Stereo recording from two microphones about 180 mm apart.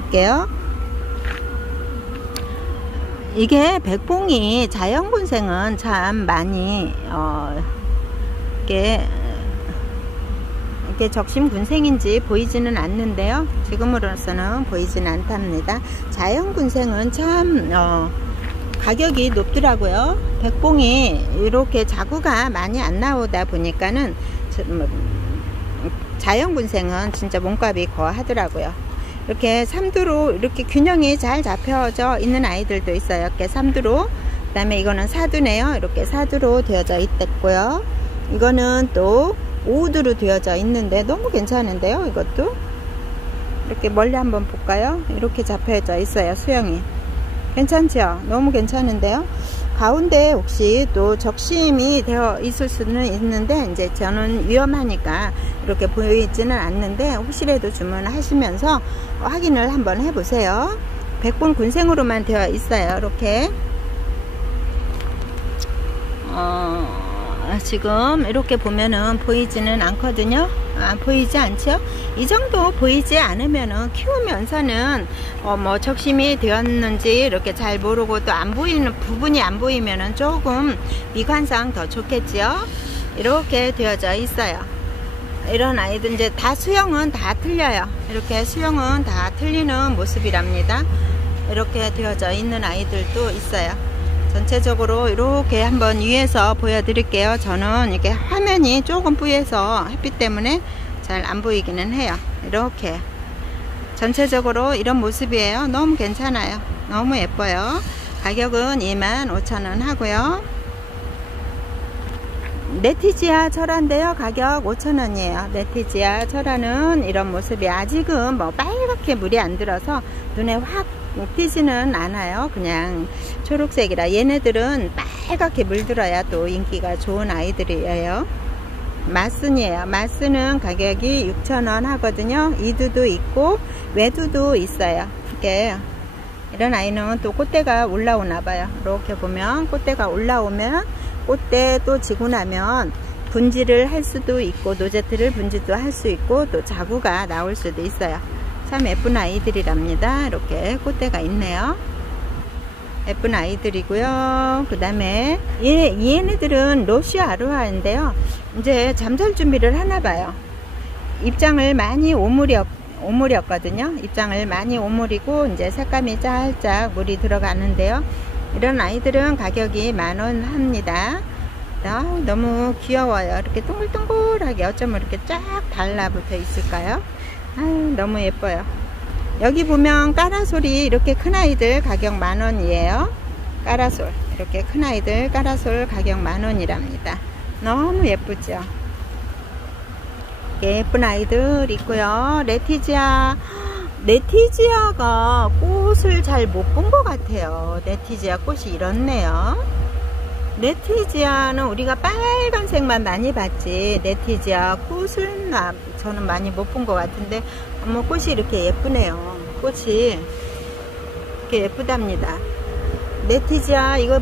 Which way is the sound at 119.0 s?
5° right (ahead or behind).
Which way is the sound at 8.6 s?
Centre (ahead or behind).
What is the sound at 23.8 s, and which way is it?
Speech, centre (ahead or behind).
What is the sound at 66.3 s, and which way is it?
Music, centre (ahead or behind).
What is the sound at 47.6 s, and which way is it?
Speech, 10° right (ahead or behind).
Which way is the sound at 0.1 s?
20° right (ahead or behind).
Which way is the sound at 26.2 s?
Centre (ahead or behind).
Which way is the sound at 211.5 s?
5° right (ahead or behind).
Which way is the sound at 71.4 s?
20° left (ahead or behind).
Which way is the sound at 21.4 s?
10° right (ahead or behind).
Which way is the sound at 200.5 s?
10° right (ahead or behind).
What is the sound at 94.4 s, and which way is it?
Speech, centre (ahead or behind).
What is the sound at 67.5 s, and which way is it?
Speech, centre (ahead or behind).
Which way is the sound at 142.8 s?
15° right (ahead or behind).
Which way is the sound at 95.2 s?
Centre (ahead or behind).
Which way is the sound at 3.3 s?
Centre (ahead or behind).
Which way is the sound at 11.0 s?
15° right (ahead or behind).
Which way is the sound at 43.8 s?
10° right (ahead or behind).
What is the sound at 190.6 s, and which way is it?
Speech, 10° right (ahead or behind).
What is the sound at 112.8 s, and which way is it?
Speech, 5° right (ahead or behind).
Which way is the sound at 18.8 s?
35° right (ahead or behind).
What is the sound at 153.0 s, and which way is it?
Speech, 5° right (ahead or behind).